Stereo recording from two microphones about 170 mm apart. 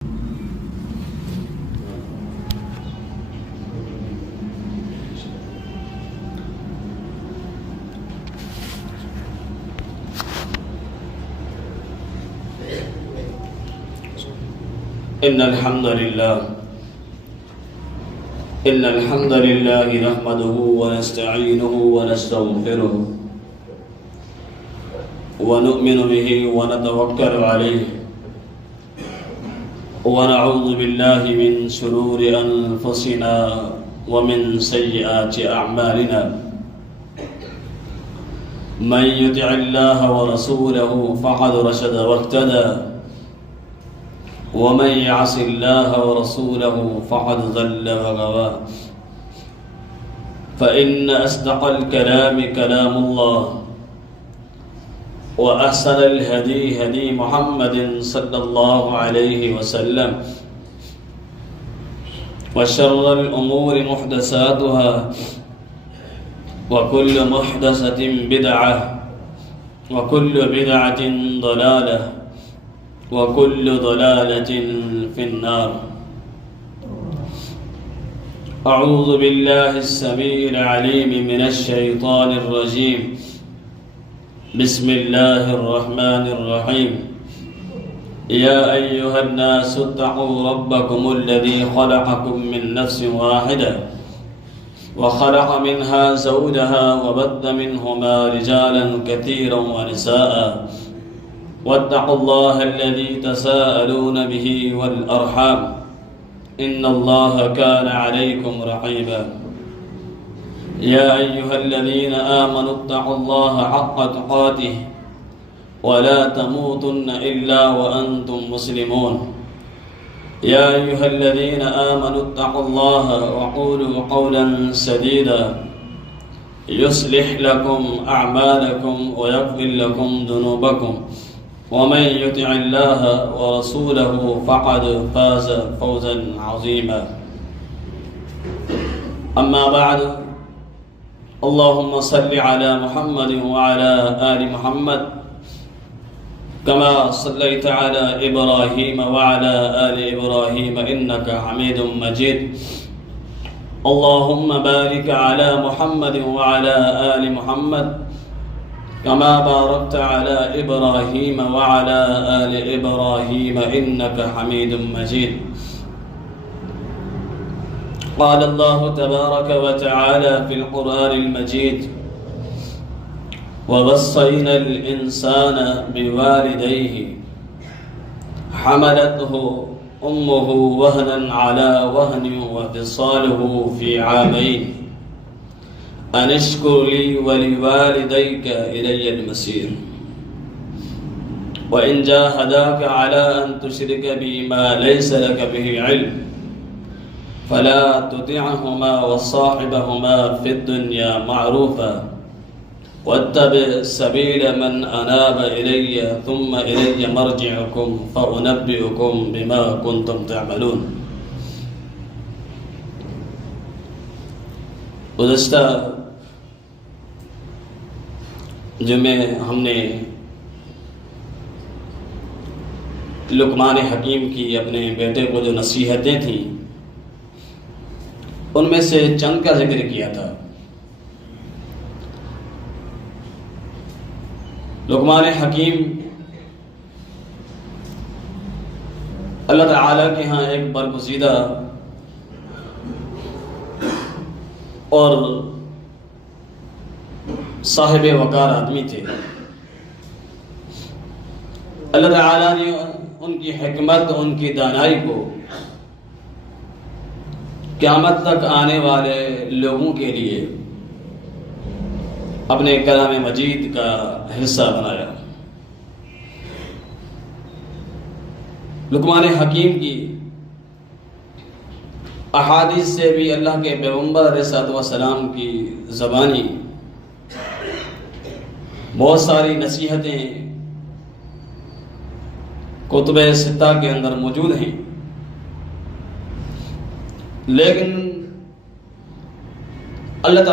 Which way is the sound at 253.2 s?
25° left (ahead or behind).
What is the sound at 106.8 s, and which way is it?
Mantra, 35° left (ahead or behind).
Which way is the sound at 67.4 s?
30° left (ahead or behind).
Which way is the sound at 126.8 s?
30° left (ahead or behind).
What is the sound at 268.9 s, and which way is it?
A man's voice, 30° left (ahead or behind).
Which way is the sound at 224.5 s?
35° left (ahead or behind).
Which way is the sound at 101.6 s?
30° left (ahead or behind).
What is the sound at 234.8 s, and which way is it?
A man's voice, 30° left (ahead or behind).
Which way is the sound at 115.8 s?
30° left (ahead or behind).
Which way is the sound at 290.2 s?
25° left (ahead or behind).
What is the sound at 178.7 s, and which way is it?
Mantra, 30° left (ahead or behind).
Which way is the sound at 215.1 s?
30° left (ahead or behind).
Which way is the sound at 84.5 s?
30° left (ahead or behind).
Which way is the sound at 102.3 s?
30° left (ahead or behind).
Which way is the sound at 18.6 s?
30° left (ahead or behind).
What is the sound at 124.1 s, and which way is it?
Mantra, 30° left (ahead or behind).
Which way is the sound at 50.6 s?
30° left (ahead or behind).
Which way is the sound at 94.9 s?
30° left (ahead or behind).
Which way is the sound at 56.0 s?
30° left (ahead or behind).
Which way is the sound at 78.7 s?
30° left (ahead or behind).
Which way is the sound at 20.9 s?
30° left (ahead or behind).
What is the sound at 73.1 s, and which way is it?
A man's voice, 30° left (ahead or behind).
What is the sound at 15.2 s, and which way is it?
A man's voice, 30° left (ahead or behind).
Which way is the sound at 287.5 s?
30° left (ahead or behind).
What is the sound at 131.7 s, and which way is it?
Mantra, 35° left (ahead or behind).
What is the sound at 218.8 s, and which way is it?
A man's voice, 30° left (ahead or behind).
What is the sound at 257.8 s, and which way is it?
A man's voice, 30° left (ahead or behind).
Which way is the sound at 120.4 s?
30° left (ahead or behind).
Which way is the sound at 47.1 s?
30° left (ahead or behind).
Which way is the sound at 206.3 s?
25° left (ahead or behind).